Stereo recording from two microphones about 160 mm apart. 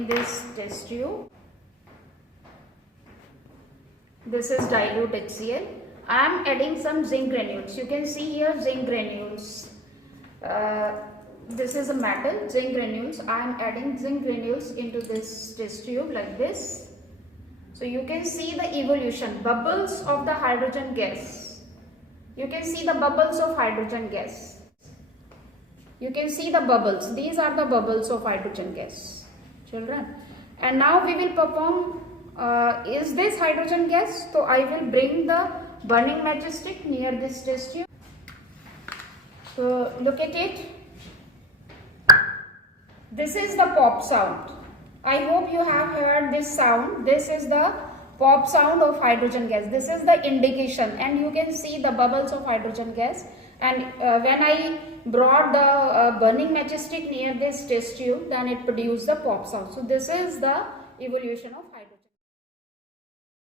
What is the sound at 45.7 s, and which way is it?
A woman's voice, 40° right (ahead or behind).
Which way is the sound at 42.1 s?
25° right (ahead or behind).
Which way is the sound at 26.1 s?
30° right (ahead or behind).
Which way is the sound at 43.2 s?
40° right (ahead or behind).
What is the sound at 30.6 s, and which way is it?
A woman's voice, 30° right (ahead or behind).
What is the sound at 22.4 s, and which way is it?
A woman's voice, 15° right (ahead or behind).